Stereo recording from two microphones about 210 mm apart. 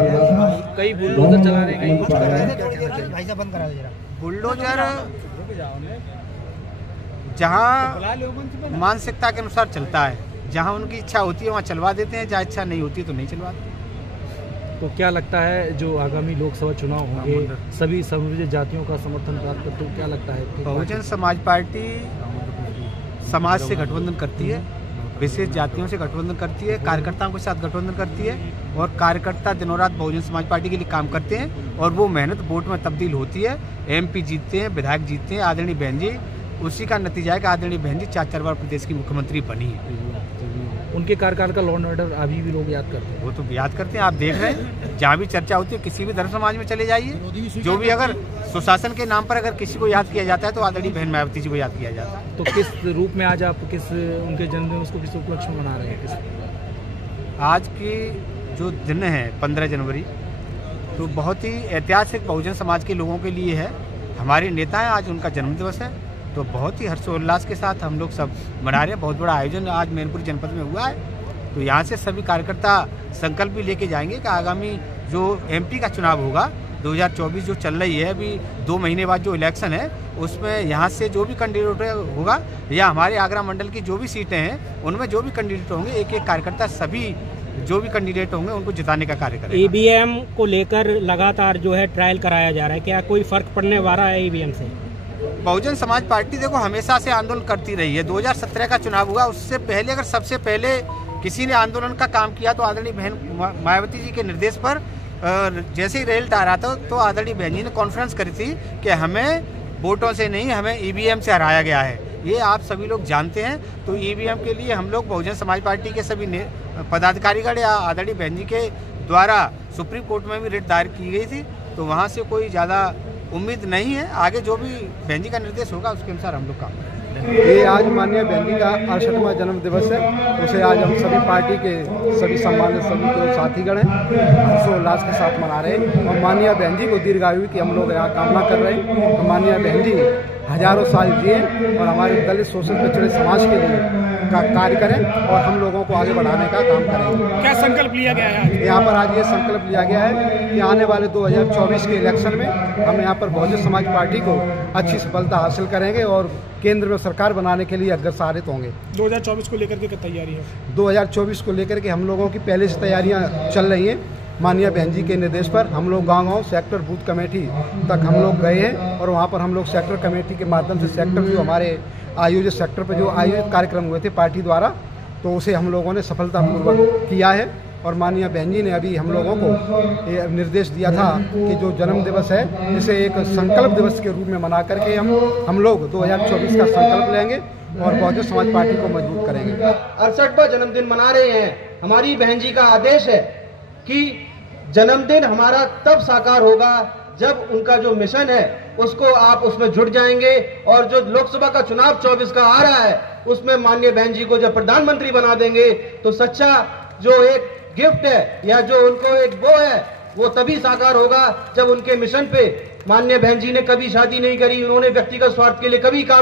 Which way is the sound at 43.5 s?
5° left (ahead or behind).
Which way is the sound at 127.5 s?
Centre (ahead or behind).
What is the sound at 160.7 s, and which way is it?
A man's voice, centre (ahead or behind).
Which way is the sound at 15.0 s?
45° right (ahead or behind).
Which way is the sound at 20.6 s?
Centre (ahead or behind).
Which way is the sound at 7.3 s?
5° left (ahead or behind).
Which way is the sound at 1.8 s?
35° left (ahead or behind).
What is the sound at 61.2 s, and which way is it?
Speech, 5° left (ahead or behind).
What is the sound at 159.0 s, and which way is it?
Speech, 40° right (ahead or behind).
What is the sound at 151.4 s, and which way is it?
A man's voice, 5° left (ahead or behind).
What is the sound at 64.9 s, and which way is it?
A man's voice, 5° left (ahead or behind).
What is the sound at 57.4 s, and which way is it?
Speech, 10° left (ahead or behind).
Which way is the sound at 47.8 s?
5° left (ahead or behind).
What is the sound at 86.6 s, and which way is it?
Speech, 5° left (ahead or behind).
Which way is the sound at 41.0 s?
45° right (ahead or behind).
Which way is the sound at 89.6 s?
25° right (ahead or behind).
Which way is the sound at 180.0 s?
5° left (ahead or behind).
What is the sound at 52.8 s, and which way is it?
Speech, 45° right (ahead or behind).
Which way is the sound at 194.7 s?
45° right (ahead or behind).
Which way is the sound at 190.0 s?
45° right (ahead or behind).